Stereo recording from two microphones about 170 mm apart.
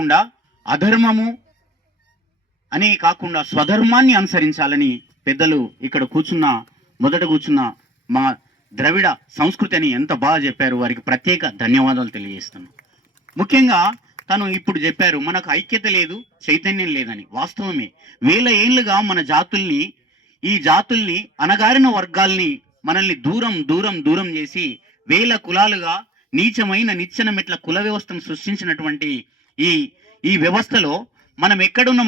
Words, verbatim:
కాకుండా అధర్మము అని కాకుండా స్వధర్మాన్ని అనుసరించాలని పెద్దలు ఇక్కడ కూర్చున్న మొదట కూర్చున్న మా ద్రవిడ సంస్కృతి అని ఎంత బాగా చెప్పారు. వారికి ప్రత్యేక ధన్యవాదాలు తెలియజేస్తున్నాను. ముఖ్యంగా తను ఇప్పుడు చెప్పారు మనకు ఐక్యత లేదు, చైతన్యం లేదని. వాస్తవమే. వేల ఏళ్ళుగా మన జాతుల్ని ఈ జాతుల్ని అణగారిన వర్గాల్ని మనల్ని దూరం దూరం దూరం చేసి వేల కులాలుగా నీచమైన నిచ్చెన మెట్ల కుల వ్యవస్థను సృష్టించినటువంటి ఈ ఈ వ్యవస్థలో మనం ఎక్కడున్న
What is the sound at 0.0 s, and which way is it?
Speech, 20° right (ahead or behind).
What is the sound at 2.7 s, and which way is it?
A man's voice, 20° right (ahead or behind).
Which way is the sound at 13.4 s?
20° right (ahead or behind).